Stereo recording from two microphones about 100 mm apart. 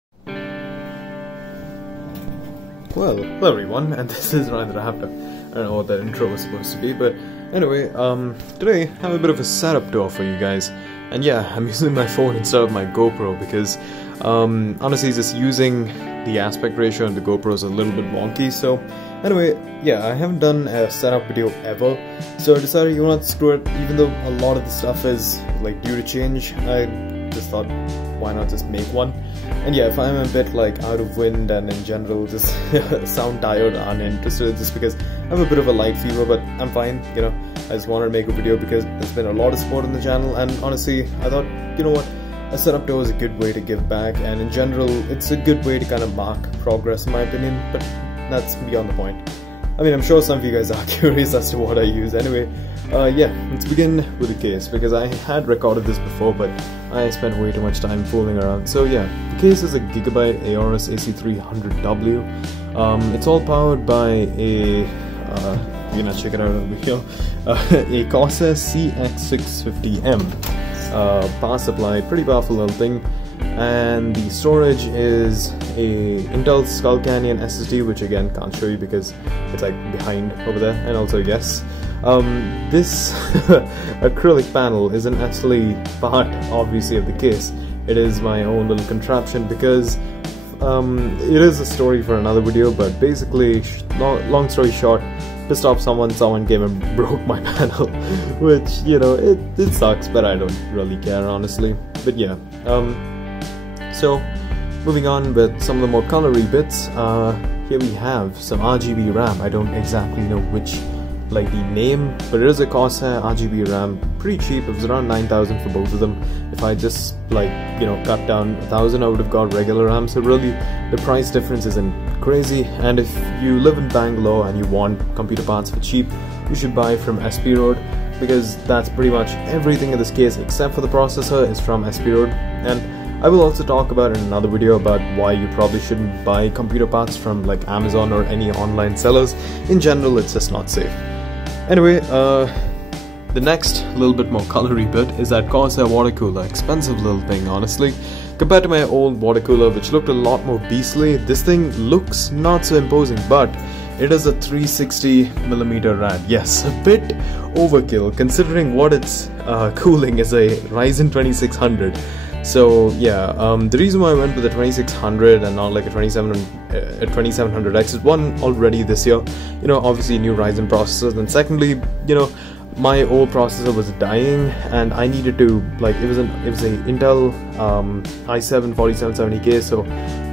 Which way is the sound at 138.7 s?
30° right (ahead or behind).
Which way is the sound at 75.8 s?
50° right (ahead or behind).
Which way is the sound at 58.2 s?
40° right (ahead or behind).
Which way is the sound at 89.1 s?
35° right (ahead or behind).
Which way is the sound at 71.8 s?
40° right (ahead or behind).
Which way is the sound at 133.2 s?
30° right (ahead or behind).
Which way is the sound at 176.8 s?
25° right (ahead or behind).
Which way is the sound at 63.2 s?
50° right (ahead or behind).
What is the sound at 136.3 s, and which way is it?
Speech, 55° right (ahead or behind).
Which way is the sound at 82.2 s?
Centre (ahead or behind).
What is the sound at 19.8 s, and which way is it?
Speech, 20° left (ahead or behind).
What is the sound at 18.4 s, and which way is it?
Music, 25° right (ahead or behind).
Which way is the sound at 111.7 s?
55° right (ahead or behind).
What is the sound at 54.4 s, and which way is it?
Speech, 50° right (ahead or behind).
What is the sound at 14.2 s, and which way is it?
Music, 20° right (ahead or behind).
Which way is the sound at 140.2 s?
Centre (ahead or behind).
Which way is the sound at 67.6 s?
50° right (ahead or behind).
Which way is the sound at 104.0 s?
50° right (ahead or behind).